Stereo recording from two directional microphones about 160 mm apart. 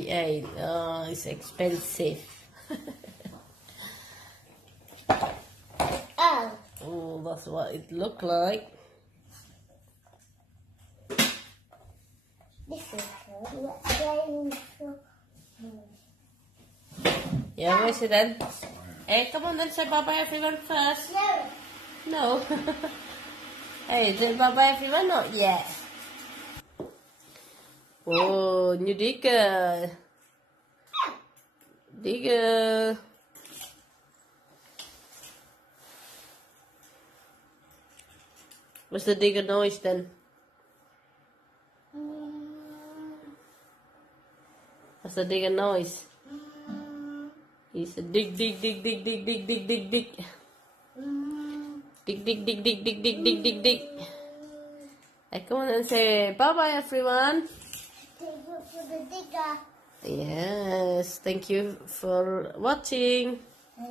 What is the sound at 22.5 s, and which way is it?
A woman's voice, 20° right (ahead or behind).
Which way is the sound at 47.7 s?
Centre (ahead or behind).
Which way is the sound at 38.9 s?
Centre (ahead or behind).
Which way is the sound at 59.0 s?
Centre (ahead or behind).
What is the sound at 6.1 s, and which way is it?
Babbling, centre (ahead or behind).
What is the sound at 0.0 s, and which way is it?
Speech, centre (ahead or behind).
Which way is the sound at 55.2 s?
10° left (ahead or behind).